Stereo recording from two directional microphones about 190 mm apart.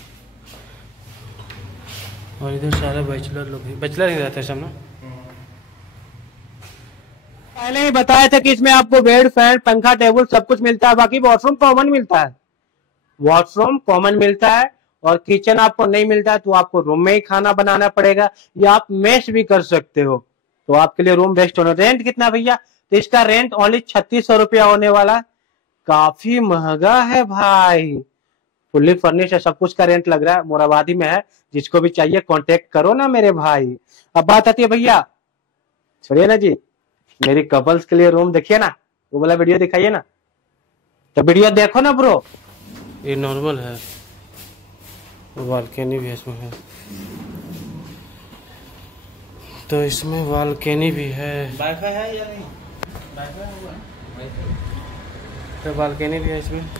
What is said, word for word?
और इधर सारे बैचलर लोग ही बैचलर ही रहते हैं सब ना। पहले ही बताया था कि इसमें आपको बेड, फैन, पंखा, टेबल सब कुछ मिलता है। बाकी वॉशरूम कॉमन मिलता है, वॉशरूम कॉमन मिलता है और किचन आपको नहीं मिलता है तो आपको रूम में ही खाना बनाना पड़ेगा, या आप मेस भी कर सकते हो तो आपके लिए रूम बेस्ट होना। रेंट कितना भैया? तो इसका रेंट ओनली छत्तीस सौ रुपया होने वाला। काफी महंगा है भाई, फुल्ली फर्निश है, सब कुछ का रेंट लग रहा है। मोराबादी में है, जिसको भी चाहिए कांटेक्ट करो ना मेरे भाई। अब बात आती है भैया, छोड़िए ना जी, मेरी कपल्स के लिए रूम देखिए ना, वो वाला वीडियो दिखाइए ना, तो वीडियो देखो ना ब्रो। ये नॉर्मल है, बालकनी भी इसमें है, तो इसमें बालकनी भी है। वाईफाई है या नहीं? वाईफाई हुआ, तो बालकनी भी है इसमें।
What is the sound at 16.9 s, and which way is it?
A man's voice, 10° left (ahead or behind).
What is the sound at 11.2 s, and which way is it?
A man's voice, 20° left (ahead or behind).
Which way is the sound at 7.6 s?
10° left (ahead or behind).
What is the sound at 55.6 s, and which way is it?
Speech, 10° right (ahead or behind).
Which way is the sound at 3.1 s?
5° right (ahead or behind).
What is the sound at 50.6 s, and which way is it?
Speech, 5° left (ahead or behind).